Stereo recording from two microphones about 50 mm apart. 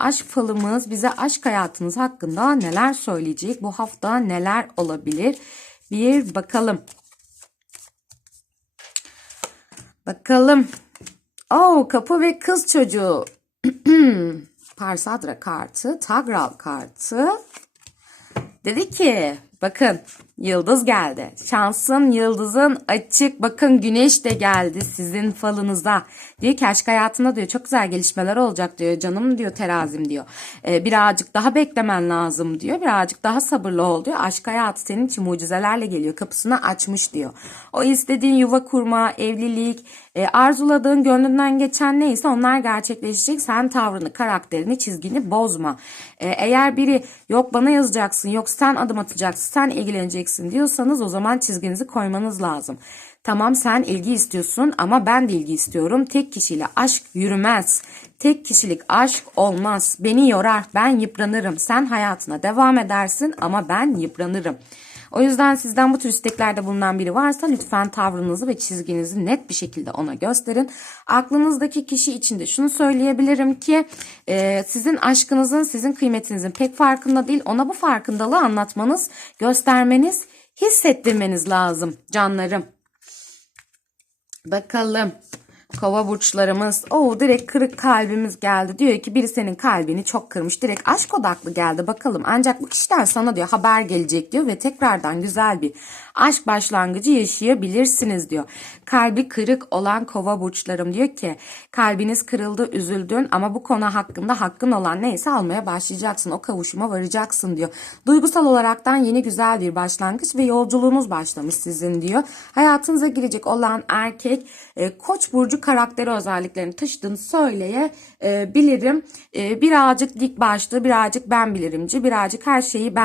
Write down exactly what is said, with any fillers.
aşk falımız bize aşk hayatınız hakkında neler söyleyecek? Bu hafta neler olabilir? Bir bakalım. Bakalım. Oh, kapı ve kız çocuğu. Parsadra kartı, Tagral kartı. Dedi ki bakın yıldız geldi. Şansın, yıldızın açık. Bakın güneş de geldi sizin falınıza. Diyor ki aşk hayatında diyor çok güzel gelişmeler olacak diyor. Canım diyor, terazim diyor. Ee, birazcık daha beklemen lazım diyor. Birazcık daha sabırlı ol diyor. Aşk hayatı senin için mucizelerle geliyor. Kapısını açmış diyor. O istediğin yuva kurma, evlilik, e, arzuladığın, gönlünden geçen neyse onlar gerçekleşecek. Sen tavrını, karakterini, çizgini bozma. Ee, eğer biri yok bana yazacaksın, yok sen adım atacaksın, sen ilgileneceksin diyorsanız o zaman çizginizi koymanız lazım. Tamam sen ilgi istiyorsun ama ben de ilgi istiyorum. Tek kişiyle aşk yürümez. Tek kişilik aşk olmaz. Beni yorar, ben yıpranırım. Sen hayatına devam edersin ama ben yıpranırım. O yüzden sizden bu tür isteklerde bulunan biri varsa lütfen tavrınızı ve çizginizi net bir şekilde ona gösterin. Aklınızdaki kişi için de şunu söyleyebilirim ki e, sizin aşkınızın, sizin kıymetinizin pek farkında değil. Ona bu farkındalığı anlatmanız, göstermeniz, hissettirmeniz lazım canlarım. Bakalım. Kova burçlarımız. Oo, direkt kırık kalbimiz geldi. Diyor ki biri senin kalbini çok kırmış. Direkt aşk odaklı geldi. Bakalım. Ancak bu kişiden sana diyor haber gelecek diyor ve tekrardan güzel bir aşk başlangıcı yaşayabilirsiniz diyor. Kalbi kırık olan kova burçlarım diyor ki kalbiniz kırıldı, üzüldün ama bu konu hakkında hakkın olan neyse almaya başlayacaksın. O kavuşuma varacaksın diyor. Duygusal olaraktan yeni güzel bir başlangıç ve yolculuğunuz başlamış sizin diyor. Hayatınıza girecek olan erkek e, Koç burcu karakteri özelliklerini taşıdığını söyleyebilirim. E, birazcık dik başlı, birazcık ben bilirimci, birazcık her şeyi ben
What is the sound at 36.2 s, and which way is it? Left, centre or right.
Speech, left.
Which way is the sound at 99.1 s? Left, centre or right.
Left.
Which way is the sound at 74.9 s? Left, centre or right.
Left.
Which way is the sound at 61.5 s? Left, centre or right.
Left.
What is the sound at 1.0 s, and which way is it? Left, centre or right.
Speech, left.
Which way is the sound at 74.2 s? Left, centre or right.
Centre.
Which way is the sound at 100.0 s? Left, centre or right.
Left.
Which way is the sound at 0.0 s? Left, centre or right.
Left.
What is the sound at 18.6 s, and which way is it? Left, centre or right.
A woman's voice, left.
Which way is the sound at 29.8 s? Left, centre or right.
Left.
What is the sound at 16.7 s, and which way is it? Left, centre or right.
Speech, left.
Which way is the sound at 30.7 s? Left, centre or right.
Left.